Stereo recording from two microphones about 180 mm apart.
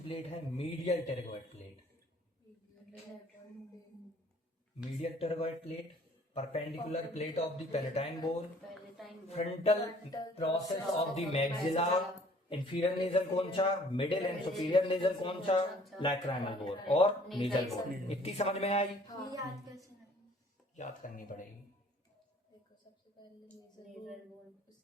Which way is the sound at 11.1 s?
35° left (ahead or behind).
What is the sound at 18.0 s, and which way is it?
Speech, 35° left (ahead or behind).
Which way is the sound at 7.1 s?
35° left (ahead or behind).